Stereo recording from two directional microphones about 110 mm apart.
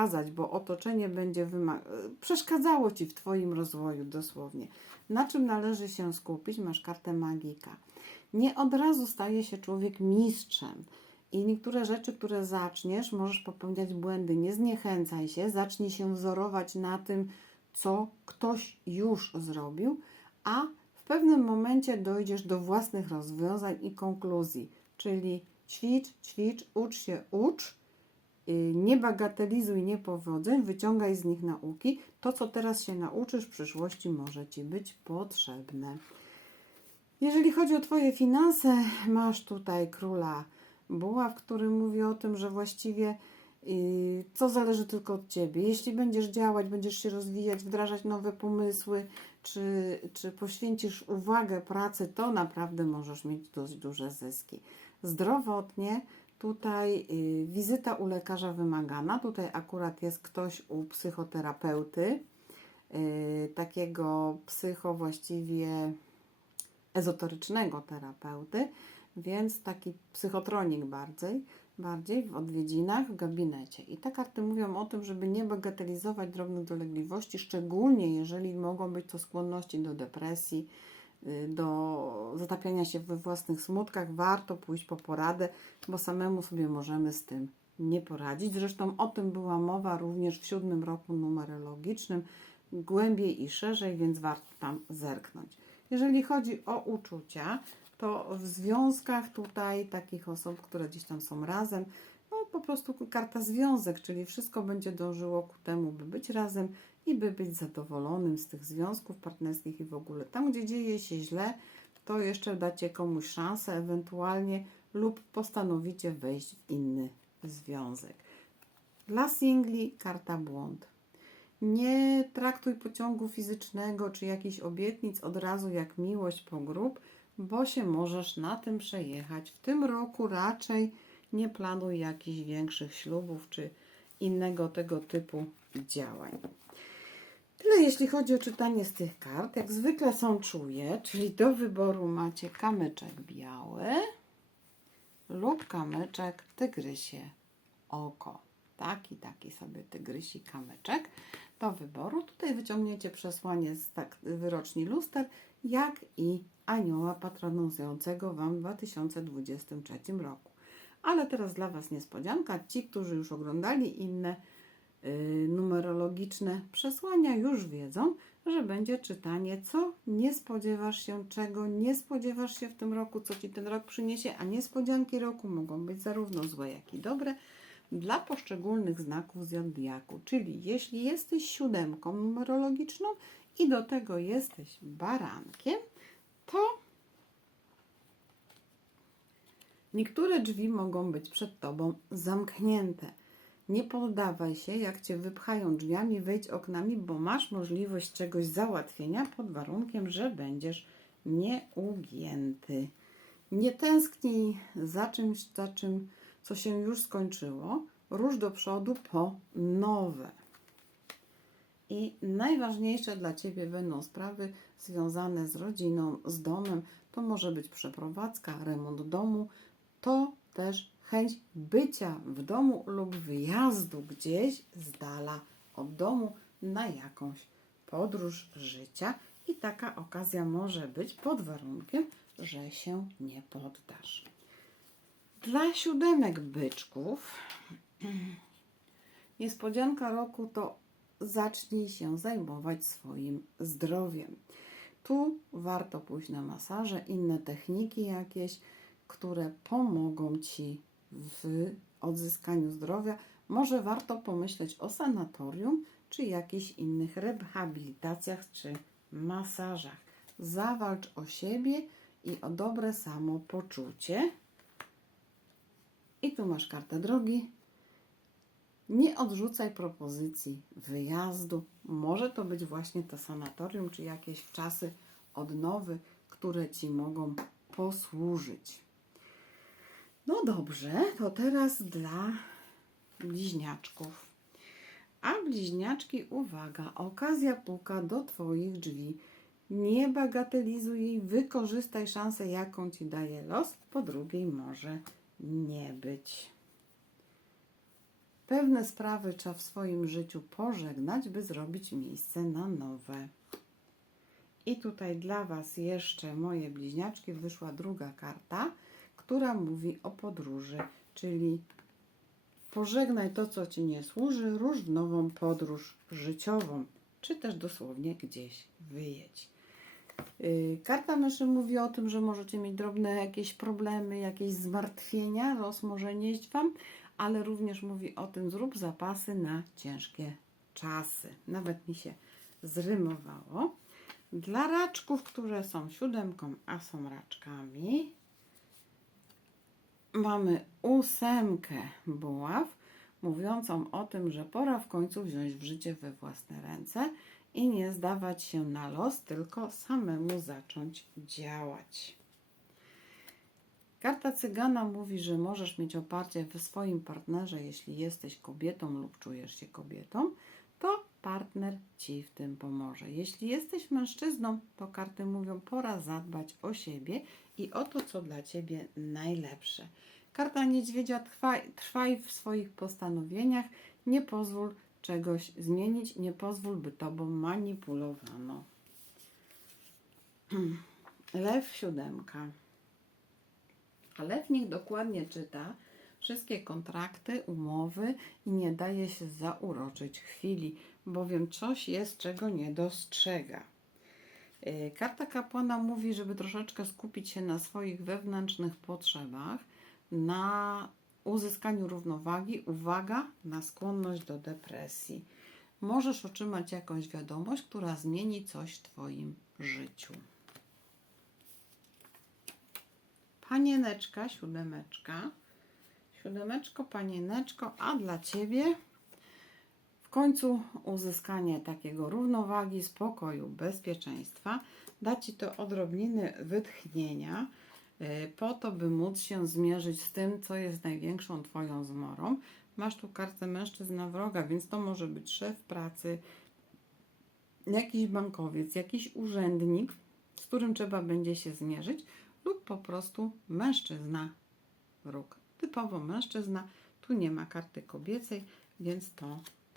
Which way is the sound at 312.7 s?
35° right (ahead or behind).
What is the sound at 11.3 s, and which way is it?
Speech, 30° right (ahead or behind).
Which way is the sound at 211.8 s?
20° right (ahead or behind).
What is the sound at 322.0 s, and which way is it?
Speech, 15° right (ahead or behind).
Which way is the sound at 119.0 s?
25° right (ahead or behind).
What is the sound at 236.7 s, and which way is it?
Speech, centre (ahead or behind).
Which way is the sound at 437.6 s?
30° right (ahead or behind).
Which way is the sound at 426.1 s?
Centre (ahead or behind).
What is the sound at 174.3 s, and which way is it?
Speech, 25° right (ahead or behind).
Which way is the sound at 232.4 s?
45° right (ahead or behind).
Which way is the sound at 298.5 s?
30° right (ahead or behind).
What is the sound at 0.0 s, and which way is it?
Speech, 25° right (ahead or behind).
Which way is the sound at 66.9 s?
25° right (ahead or behind).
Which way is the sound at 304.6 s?
20° right (ahead or behind).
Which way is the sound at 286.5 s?
15° right (ahead or behind).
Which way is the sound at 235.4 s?
10° right (ahead or behind).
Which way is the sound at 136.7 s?
25° right (ahead or behind).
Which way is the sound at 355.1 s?
10° right (ahead or behind).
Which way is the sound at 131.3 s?
10° right (ahead or behind).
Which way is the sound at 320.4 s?
30° right (ahead or behind).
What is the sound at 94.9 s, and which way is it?
Speech, 25° right (ahead or behind).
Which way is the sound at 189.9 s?
15° right (ahead or behind).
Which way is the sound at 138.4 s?
30° right (ahead or behind).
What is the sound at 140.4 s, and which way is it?
Speech, 20° right (ahead or behind).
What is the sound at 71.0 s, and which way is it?
A woman's voice, 25° right (ahead or behind).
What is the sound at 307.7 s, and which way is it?
Speech, 30° right (ahead or behind).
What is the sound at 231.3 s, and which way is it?
Speech, 35° right (ahead or behind).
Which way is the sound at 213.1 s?
35° right (ahead or behind).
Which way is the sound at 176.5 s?
10° right (ahead or behind).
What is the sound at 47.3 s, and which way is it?
Speech, 30° right (ahead or behind).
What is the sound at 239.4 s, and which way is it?
Speech, 10° right (ahead or behind).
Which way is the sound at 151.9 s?
20° right (ahead or behind).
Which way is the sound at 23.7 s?
30° right (ahead or behind).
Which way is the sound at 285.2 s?
5° right (ahead or behind).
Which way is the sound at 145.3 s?
5° left (ahead or behind).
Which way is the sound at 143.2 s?
15° right (ahead or behind).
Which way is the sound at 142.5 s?
Centre (ahead or behind).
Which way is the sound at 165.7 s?
25° right (ahead or behind).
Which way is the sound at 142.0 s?
5° right (ahead or behind).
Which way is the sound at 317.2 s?
10° right (ahead or behind).